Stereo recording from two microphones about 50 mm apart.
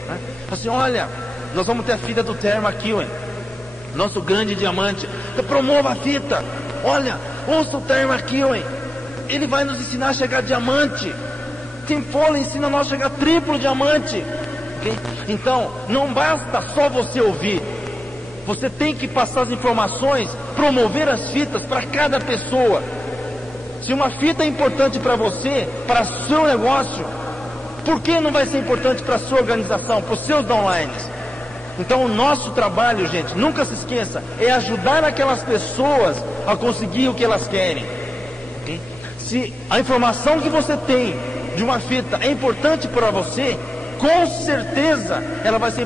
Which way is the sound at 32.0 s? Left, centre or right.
Centre.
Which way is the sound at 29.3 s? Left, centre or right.
Centre.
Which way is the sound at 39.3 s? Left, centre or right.
Left.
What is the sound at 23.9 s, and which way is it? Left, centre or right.
Speech, left.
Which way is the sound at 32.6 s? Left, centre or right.
Left.